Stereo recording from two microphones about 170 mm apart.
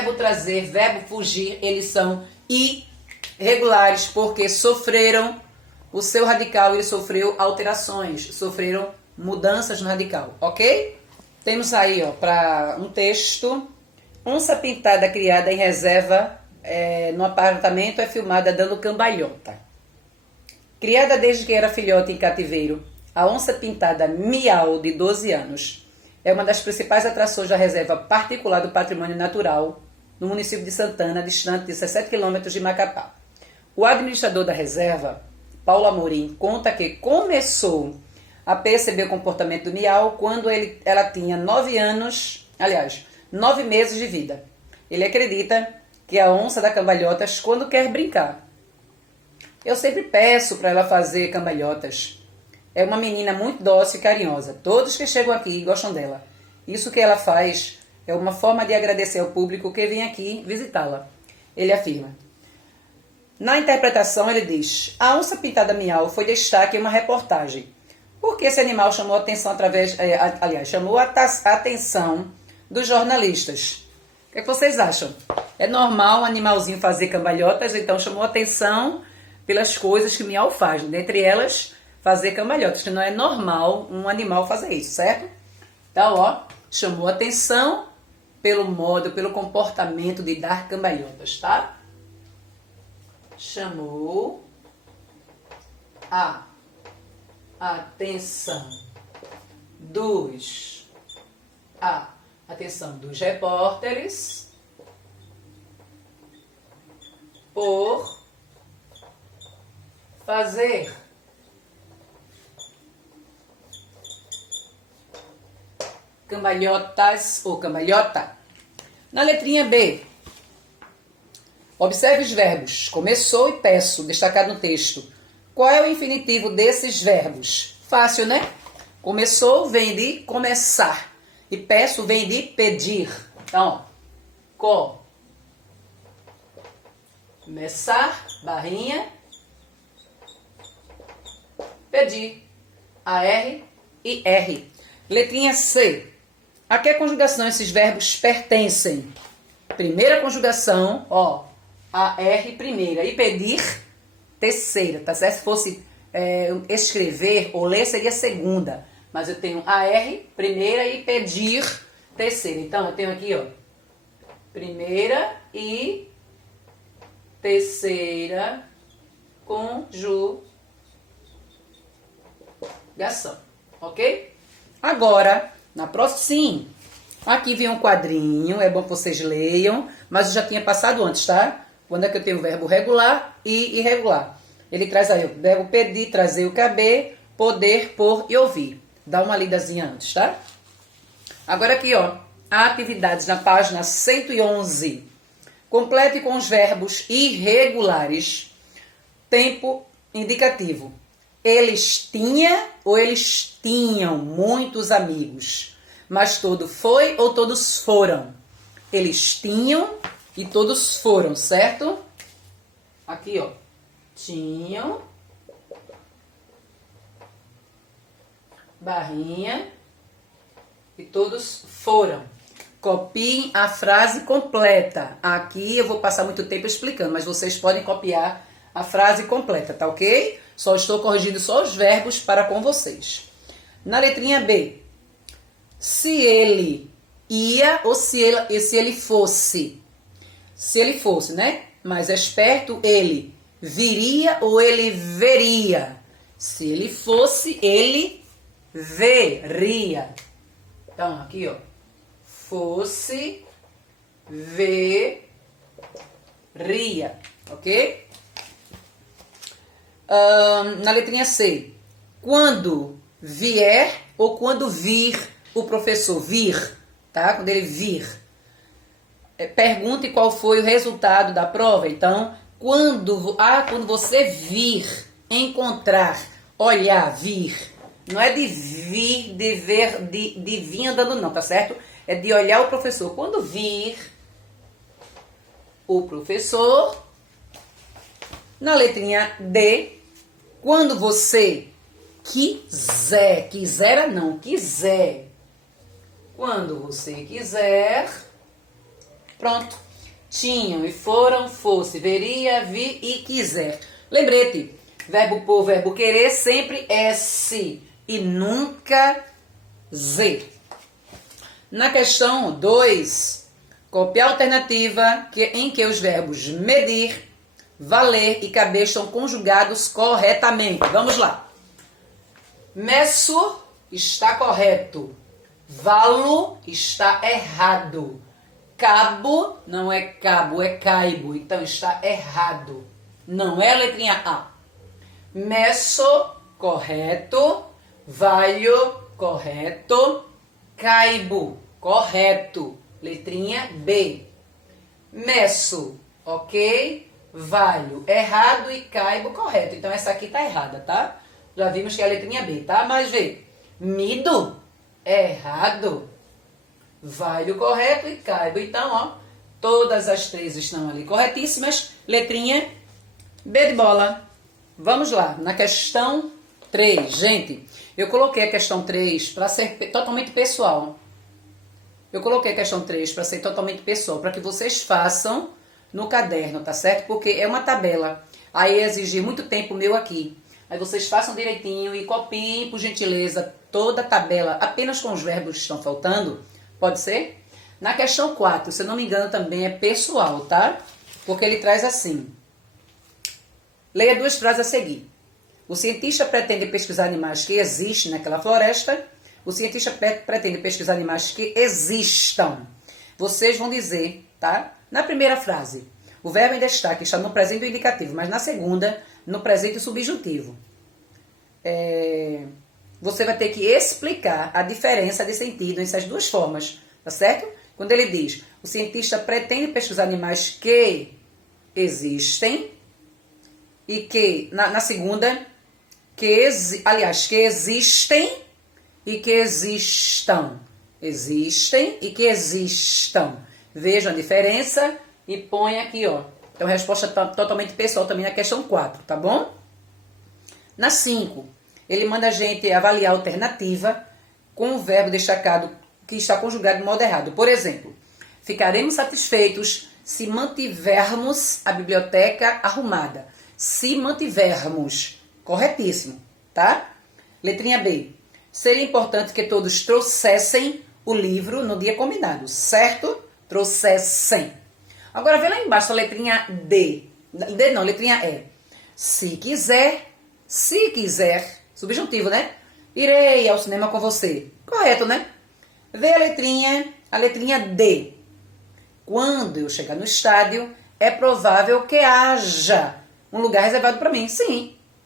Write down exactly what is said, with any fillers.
verbo trazer, verbo fugir, eles são irregulares, porque sofreram, o seu radical ele sofreu alterações, sofreram mudanças no radical, ok? Temos aí, ó, para um texto, onça pintada criada em reserva é, no apartamento é filmada dando cambalhota. Criada desde que era filhote em cativeiro, a onça pintada Miau, de doze anos, é uma das principais atrações da reserva particular do patrimônio natural no município de Santana, distante de dezessete quilômetros de Macapá. O administrador da reserva, Paulo Amorim, conta que começou a perceber o comportamento do Miau quando ele, ela tinha nove anos, aliás, nove meses de vida. Ele acredita que a onça dá cambalhotas quando quer brincar. Eu sempre peço para ela fazer cambalhotas. É uma menina muito dócil e carinhosa. Todos que chegam aqui gostam dela. Isso que ela faz é uma forma de agradecer ao público que vem aqui visitá-la. Ele afirma. Na interpretação, ele diz: a onça pintada Miau foi destaque em uma reportagem. Porque esse animal chamou a atenção através, é, aliás, chamou a atenção dos jornalistas. O que, é que vocês acham? É normal um animalzinho fazer cambalhotas? Então chamou a atenção pelas coisas que Miau faz. Dentre elas, fazer cambalhotas, que não é normal um animal fazer isso, certo? Então, ó, chamou a atenção pelo modo, pelo comportamento de dar cambalhotas, tá? Chamou a atenção dos a atenção dos repórteres por fazer cambalhotas ou cambalhota. Na letrinha B, observe os verbos começou e peço, destacado no texto. Qual é o infinitivo desses verbos? Fácil, né? Começou vem de começar e peço vem de pedir. Então, co, começar, barrinha, pedir, A R e R. Letrinha C. A que conjugação esses verbos pertencem? Primeira conjugação, ó, A R primeira e pedir terceira, tá certo? Se fosse é, escrever ou ler seria segunda, mas eu tenho A R primeira e pedir terceira. Então eu tenho aqui, ó, primeira e terceira conjugação, ok? Agora, na próxima, sim, aqui vem um quadrinho, é bom que vocês leiam, mas eu já tinha passado antes, tá? Quando é que eu tenho o verbo regular e irregular. Ele traz aí o verbo pedir, trazer o caber, poder, pôr e ouvir. Dá uma lidazinha antes, tá? Agora aqui, ó, atividades na página cento e onze. Complete com os verbos irregulares. Tempo indicativo. Eles tinham ou eles tinham muitos amigos, mas todo foi ou todos foram? Eles tinham e todos foram, certo? Aqui, ó, tinham, barrinha, e todos foram. Copiem a frase completa. Aqui eu vou passar muito tempo explicando, mas vocês podem copiar a frase completa, tá ok? Só estou corrigindo só os verbos para com vocês. Na letrinha B, se ele ia ou se ele, se ele fosse. Se ele fosse, né? Mais esperto, ele viria ou ele veria. Se ele fosse, ele veria. Então, aqui, ó. Fosse, ok? Um, na letrinha C, quando vier ou quando vir o professor, vir, tá? Quando ele vir. Pergunte qual foi o resultado da prova. Então, quando, ah, quando você vir, encontrar, olhar, vir. Não é de vir, de ver, de, de vir andando não, tá certo? É de olhar o professor. Quando vir o professor, na letrinha D, quando você quiser, quiser não, quiser. Quando você quiser, pronto. Tinham e foram, fosse, veria, vi e quiser. Lembrete, verbo por, verbo querer, sempre S e nunca Z. Na questão dois, copie a alternativa que, em que os verbos medir, valer e caber estão conjugados corretamente. Vamos lá. Meço está correto. Valo está errado. Cabo não é cabo, é caibo. Então está errado. Não é a letrinha A. Meço, correto. Valho, correto. Caibo, correto. Letrinha B. Meço, ok. Valho, errado e caibo, correto. Então essa aqui tá errada, tá? Já vimos que é a letrinha B, tá? Mas vê. Mido, errado. Valho, correto e caibo. Então, ó, todas as três estão ali corretíssimas. Letrinha B de bola. Vamos lá, na questão três. Gente, eu coloquei a questão três para ser totalmente pessoal. Eu coloquei a questão três para ser totalmente pessoal, para que vocês façam no caderno, tá certo? Porque é uma tabela. Aí exigir muito tempo meu aqui. Aí vocês façam direitinho e copiem, por gentileza, toda a tabela, apenas com os verbos que estão faltando. Pode ser? Na questão quatro, se eu não me engano, também é pessoal, tá? Porque ele traz assim. Leia duas frases a seguir. O cientista pretende pesquisar animais que existem naquela floresta. O cientista pretende pesquisar animais que existam. Vocês vão dizer, tá? Na primeira frase, o verbo em destaque está no presente indicativo, mas na segunda, no presente subjuntivo. É, você vai ter que explicar a diferença de sentido nessas duas formas, tá certo? Quando ele diz, o cientista pretende pesquisar animais que existem, e que, na, na segunda, que exi, aliás, que existem e que existam. Existem e que existam. Vejam a diferença e põe aqui, ó. Então, resposta totalmente pessoal também na questão quatro, tá bom? Na cinco, ele manda a gente avaliar a alternativa com o verbo destacado que está conjugado de modo errado. Por exemplo, ficaremos satisfeitos se mantivermos a biblioteca arrumada. Se mantivermos. Corretíssimo, tá? Letrinha B. Seria importante que todos trouxessem o livro no dia combinado, certo? Trouxessem. Agora, vê lá embaixo a letrinha D. D não, letrinha E. Se quiser, se quiser, subjuntivo, né? Irei ao cinema com você. Correto, né? Vê a letrinha, a letrinha D. Quando eu chegar no estádio, é provável que haja um lugar reservado para mim. Sim,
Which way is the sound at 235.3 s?
25° right (ahead or behind).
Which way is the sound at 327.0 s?
10° right (ahead or behind).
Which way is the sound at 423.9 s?
15° right (ahead or behind).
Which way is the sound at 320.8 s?
30° right (ahead or behind).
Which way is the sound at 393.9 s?
20° right (ahead or behind).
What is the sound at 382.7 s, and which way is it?
Speech, 25° right (ahead or behind).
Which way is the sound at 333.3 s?
30° right (ahead or behind).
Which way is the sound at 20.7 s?
15° right (ahead or behind).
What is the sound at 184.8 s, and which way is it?
A woman's voice, 25° right (ahead or behind).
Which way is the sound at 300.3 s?
20° right (ahead or behind).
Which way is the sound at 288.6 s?
25° right (ahead or behind).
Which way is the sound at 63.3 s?
15° right (ahead or behind).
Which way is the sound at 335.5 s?
10° right (ahead or behind).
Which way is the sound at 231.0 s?
25° right (ahead or behind).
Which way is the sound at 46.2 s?
15° right (ahead or behind).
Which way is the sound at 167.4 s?
5° left (ahead or behind).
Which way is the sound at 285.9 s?
10° right (ahead or behind).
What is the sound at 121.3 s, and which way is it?
A woman's voice, 20° right (ahead or behind).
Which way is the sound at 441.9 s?
20° right (ahead or behind).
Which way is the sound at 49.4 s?
20° right (ahead or behind).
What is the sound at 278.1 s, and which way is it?
A woman's voice, 15° right (ahead or behind).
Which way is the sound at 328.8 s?
25° right (ahead or behind).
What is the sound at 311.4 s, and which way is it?
Speech, 30° right (ahead or behind).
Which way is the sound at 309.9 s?
30° right (ahead or behind).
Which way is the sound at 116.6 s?
30° right (ahead or behind).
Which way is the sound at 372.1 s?
25° right (ahead or behind).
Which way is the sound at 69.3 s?
15° right (ahead or behind).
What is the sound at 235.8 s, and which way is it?
Speech, 25° right (ahead or behind).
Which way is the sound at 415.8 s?
20° right (ahead or behind).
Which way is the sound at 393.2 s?
20° right (ahead or behind).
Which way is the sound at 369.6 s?
30° right (ahead or behind).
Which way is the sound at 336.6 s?
30° right (ahead or behind).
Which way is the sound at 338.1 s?
10° right (ahead or behind).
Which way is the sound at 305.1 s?
10° right (ahead or behind).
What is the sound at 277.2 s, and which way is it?
A woman's voice, 25° right (ahead or behind).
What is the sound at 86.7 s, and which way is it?
Speech, 20° right (ahead or behind).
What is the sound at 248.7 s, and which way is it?
Speech, 15° right (ahead or behind).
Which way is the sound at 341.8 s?
30° right (ahead or behind).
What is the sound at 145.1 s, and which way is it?
A woman's voice, 35° right (ahead or behind).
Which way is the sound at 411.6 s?
20° right (ahead or behind).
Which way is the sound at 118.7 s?
35° right (ahead or behind).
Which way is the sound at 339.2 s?
30° right (ahead or behind).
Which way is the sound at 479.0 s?
20° right (ahead or behind).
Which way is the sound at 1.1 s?
30° right (ahead or behind).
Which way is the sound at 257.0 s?
15° right (ahead or behind).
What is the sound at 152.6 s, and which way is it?
Speech, 10° right (ahead or behind).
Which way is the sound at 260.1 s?
25° right (ahead or behind).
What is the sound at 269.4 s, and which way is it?
A woman's voice, 25° right (ahead or behind).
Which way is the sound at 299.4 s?
20° right (ahead or behind).